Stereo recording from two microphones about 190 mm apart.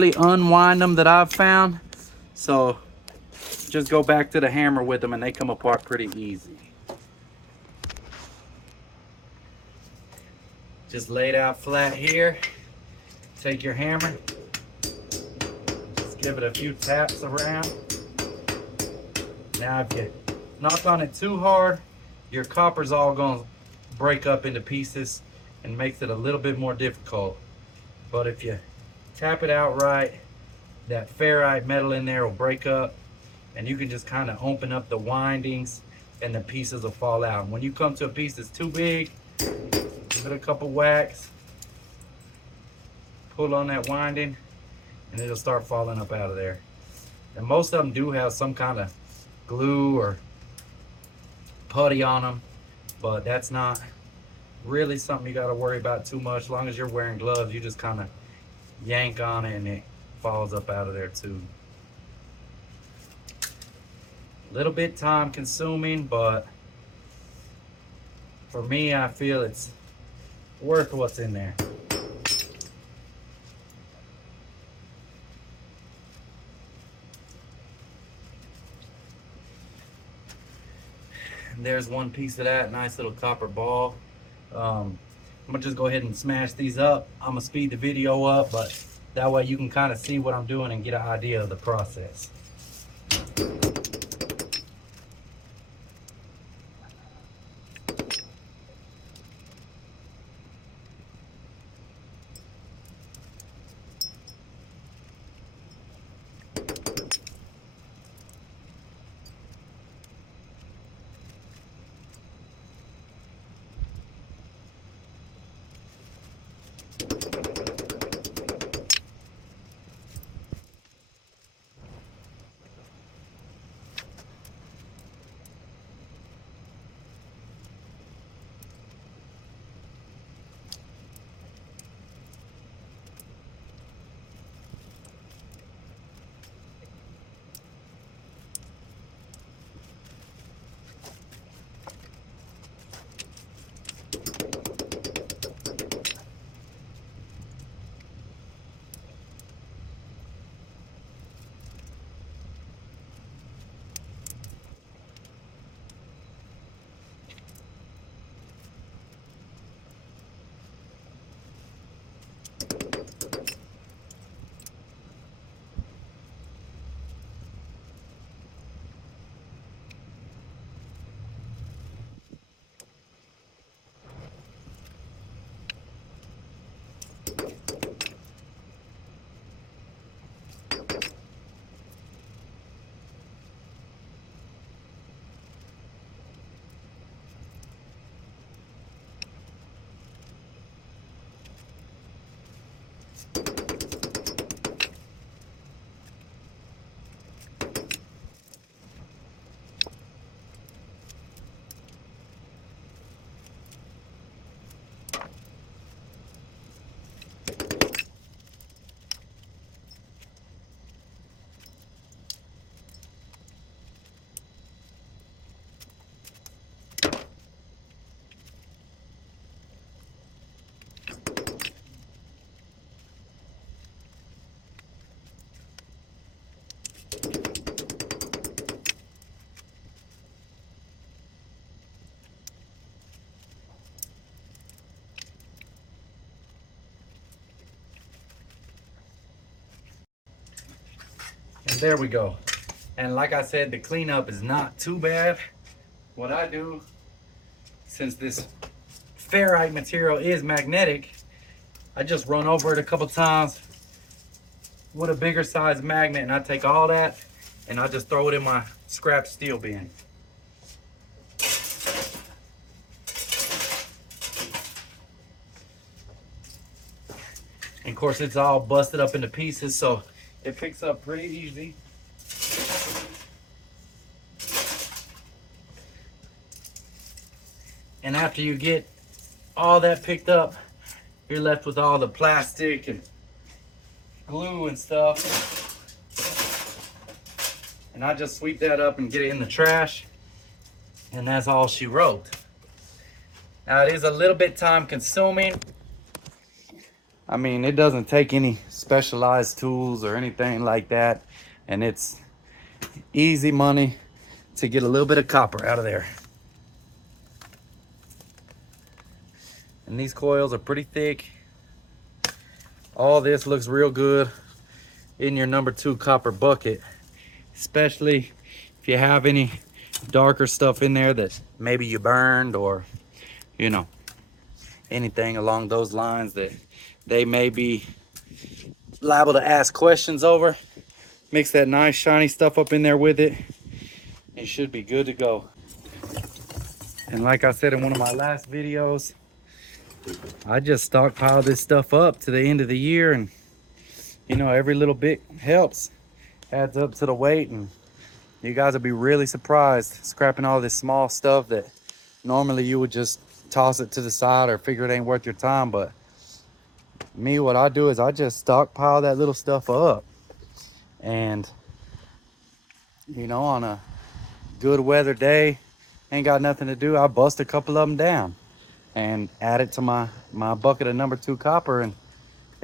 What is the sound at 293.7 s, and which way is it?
Speech, 65° right (ahead or behind).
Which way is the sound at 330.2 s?
30° right (ahead or behind).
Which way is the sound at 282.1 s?
60° right (ahead or behind).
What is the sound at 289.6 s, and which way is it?
Speech, centre (ahead or behind).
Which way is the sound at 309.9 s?
15° right (ahead or behind).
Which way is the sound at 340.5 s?
55° right (ahead or behind).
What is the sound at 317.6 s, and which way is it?
Speech, 50° right (ahead or behind).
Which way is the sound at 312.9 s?
20° right (ahead or behind).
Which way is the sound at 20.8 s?
20° right (ahead or behind).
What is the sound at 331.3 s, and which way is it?
Speech, 45° right (ahead or behind).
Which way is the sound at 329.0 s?
20° right (ahead or behind).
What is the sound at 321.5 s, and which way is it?
Speech, 10° right (ahead or behind).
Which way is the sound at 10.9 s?
45° right (ahead or behind).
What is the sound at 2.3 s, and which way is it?
Speech, 5° right (ahead or behind).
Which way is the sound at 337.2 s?
55° right (ahead or behind).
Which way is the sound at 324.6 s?
15° right (ahead or behind).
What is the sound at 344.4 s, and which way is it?
Speech, 50° right (ahead or behind).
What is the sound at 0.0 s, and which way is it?
Speech, 20° right (ahead or behind).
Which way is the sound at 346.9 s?
15° right (ahead or behind).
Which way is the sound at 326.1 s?
35° right (ahead or behind).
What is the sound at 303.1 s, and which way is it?
Speech, 15° right (ahead or behind).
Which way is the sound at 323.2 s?
45° right (ahead or behind).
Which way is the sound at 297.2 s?
20° right (ahead or behind).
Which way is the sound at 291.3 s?
40° right (ahead or behind).